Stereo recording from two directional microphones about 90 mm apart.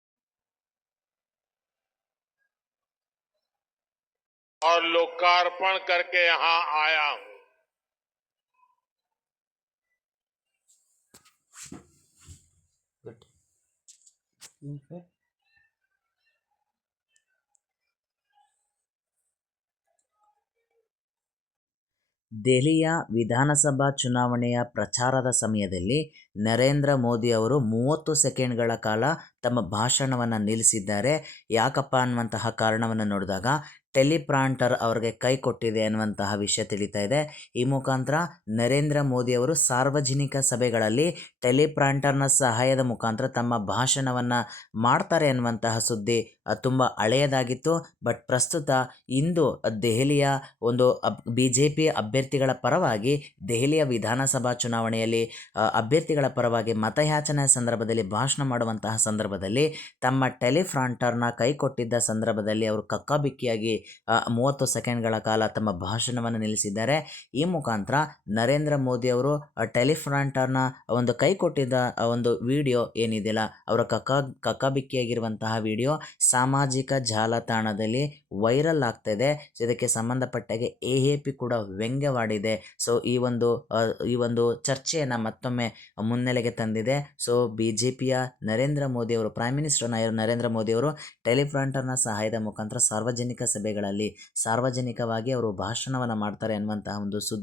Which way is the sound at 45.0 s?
25° left (ahead or behind).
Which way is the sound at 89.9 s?
35° left (ahead or behind).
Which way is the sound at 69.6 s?
30° left (ahead or behind).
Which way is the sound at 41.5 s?
35° left (ahead or behind).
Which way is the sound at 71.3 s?
25° left (ahead or behind).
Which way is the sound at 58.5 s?
20° left (ahead or behind).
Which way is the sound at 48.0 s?
35° left (ahead or behind).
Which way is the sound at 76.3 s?
35° left (ahead or behind).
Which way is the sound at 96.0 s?
30° left (ahead or behind).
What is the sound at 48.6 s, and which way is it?
Speech, 20° left (ahead or behind).